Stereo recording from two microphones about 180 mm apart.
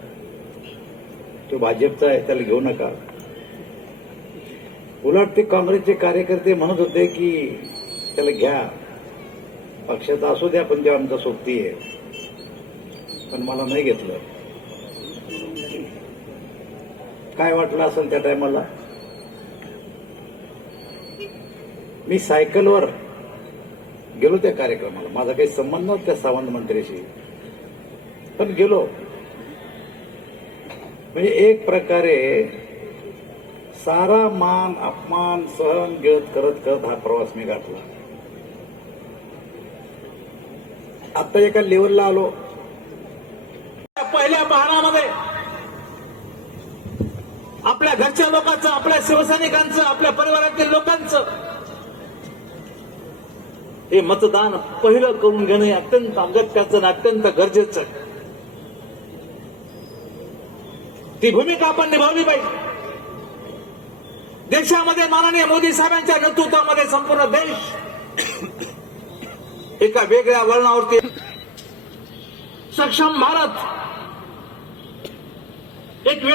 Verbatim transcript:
तो भाजपचा आहे, त्याला घेऊ नका. उलट ते काँग्रेसचे कार्यकर्ते म्हणत होते की त्याला घ्या, पक्षाचा असू द्या, पण जेव्हा आमचा सोबती आहे, पण मला नाही घेतलं. काय वाटलं असेल त्या टायमाला? मी सायकलवर गेलो त्या कार्यक्रमाला, माझा काही संबंध नव्हता त्या सावंत मंत्र्याशी, पण गेलो. म्हणजे एक प्रकारे सारा मान अपमान सहन घेत करत करत हा प्रवास मी गाठला. आता एका लेवलला आलो. पहिल्या पाहण्यामध्ये आपल्या घरच्या लोकांचं, आपल्या शिवसैनिकांचं, आपल्या परिवारातील लोकांचं हे मतदान पहिलं करून घेणं अत्यंत अगत्याचं आणि अत्यंत गरजेचं. ती भूमिका आपण निभावली पाहिजे. देशामध्ये माननीय मोदी साहेबांच्या नेतृत्वामध्ये संपूर्ण देश एका वेगळ्या वळणावरती. सक्षम भारत एक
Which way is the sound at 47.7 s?
50° left (ahead or behind).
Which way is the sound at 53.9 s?
45° left (ahead or behind).